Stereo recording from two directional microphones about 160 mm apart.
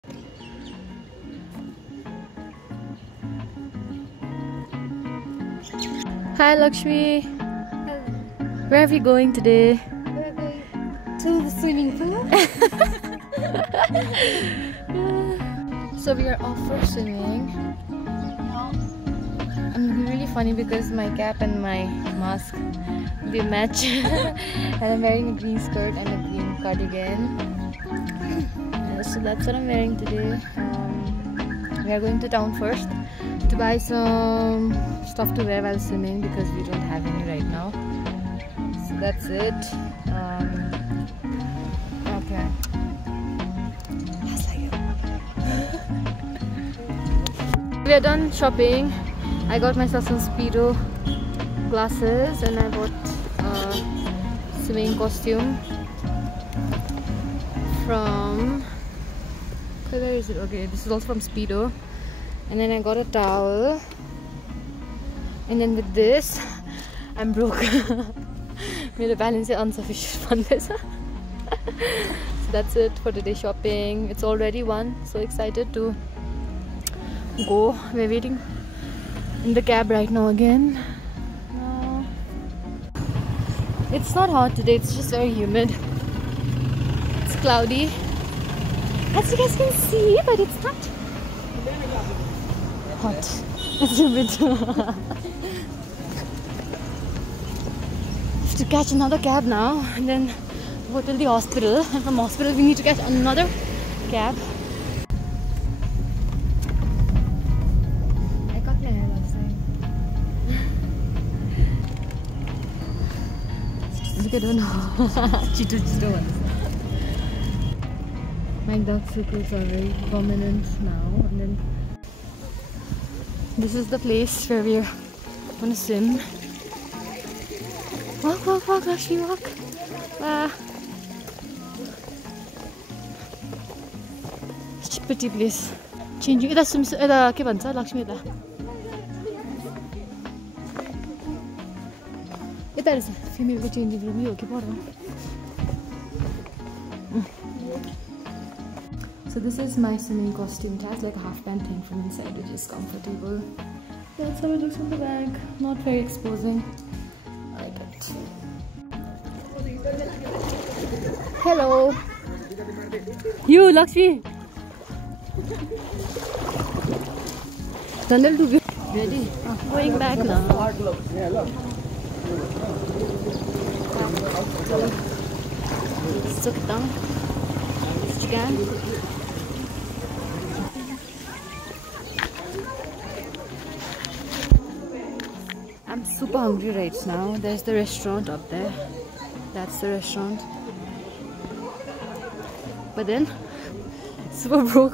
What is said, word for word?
Hi Lakshmi. Hello. Where are we going today? We're going to the swimming pool. So we are off for swimming. I'm really funny because my cap and my mask they match. And I'm wearing a green skirt and a green cardigan. Uh, so that's what I'm wearing today. Um, we are going to town first to buy some stuff to wear while swimming because we don't have any right now. So that's it. Um, okay. We are done shopping. I got myself some Speedo glasses and I bought a swimming costume from... where is it? Okay, this is also from Speedo. And then I got a towel. And then with this, I'm broke. My balance is insufficient. So that's it for today's shopping. It's already one. So excited to go. We're waiting in the cab right now again. No. It's not hot today. It's just very humid. It's cloudy, as you guys can see, but it's not hot. It's humid. To catch another cab now and then go till the hospital, and from hospital we need to catch another cab. I cut my hair last time. Look at her. Cheater just once. My dark circles are very prominent now. And then this is the place where we're gonna swim. Walk, walk, walk, Lakshmi, walk. Ah. Such a pretty place. Changing. Ita swim. Ita ke bhancha Lakshmi ita. Ita is female ko changing room ho ke parha. So this is my swimming costume. It has like a half pant thing from inside, which is comfortable. That's how it looks on the back. Not very exposing. Hello. You, Lakshmi. Tunnel to be ready. Oh, going back now. Back to Sukhtam. Chicken. I'm super hungry right now. There's the restaurant up there. That's the restaurant. But then, super broke.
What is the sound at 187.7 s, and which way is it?
Speech, centre (ahead or behind).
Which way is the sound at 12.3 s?
70° right (ahead or behind).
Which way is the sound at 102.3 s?
15° left (ahead or behind).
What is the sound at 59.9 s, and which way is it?
Speech, 30° left (ahead or behind).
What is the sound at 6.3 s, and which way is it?
Speech, 60° right (ahead or behind).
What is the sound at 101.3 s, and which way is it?
Speech, 10° right (ahead or behind).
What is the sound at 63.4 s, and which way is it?
Speech, 20° left (ahead or behind).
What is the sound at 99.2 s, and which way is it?
Speech, 20° right (ahead or behind).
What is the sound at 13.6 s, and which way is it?
Music, 60° right (ahead or behind).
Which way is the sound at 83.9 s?
15° right (ahead or behind).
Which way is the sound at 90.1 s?
15° right (ahead or behind).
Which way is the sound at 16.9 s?
10° left (ahead or behind).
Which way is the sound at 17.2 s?
25° left (ahead or behind).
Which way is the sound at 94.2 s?
5° left (ahead or behind).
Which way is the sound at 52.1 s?
15° right (ahead or behind).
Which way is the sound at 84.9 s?
Centre (ahead or behind).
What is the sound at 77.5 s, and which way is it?
Speech, 10° left (ahead or behind).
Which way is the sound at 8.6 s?
60° right (ahead or behind).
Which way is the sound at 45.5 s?
35° left (ahead or behind).